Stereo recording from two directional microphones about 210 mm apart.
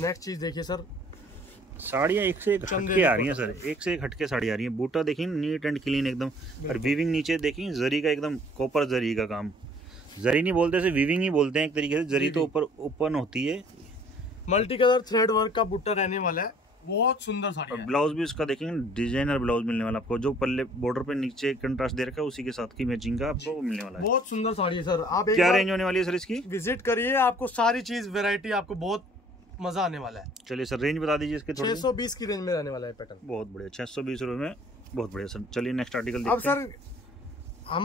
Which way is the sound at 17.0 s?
55° left (ahead or behind).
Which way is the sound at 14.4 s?
30° left (ahead or behind).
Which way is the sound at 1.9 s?
10° right (ahead or behind).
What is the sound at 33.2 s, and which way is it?
Speech, 5° left (ahead or behind).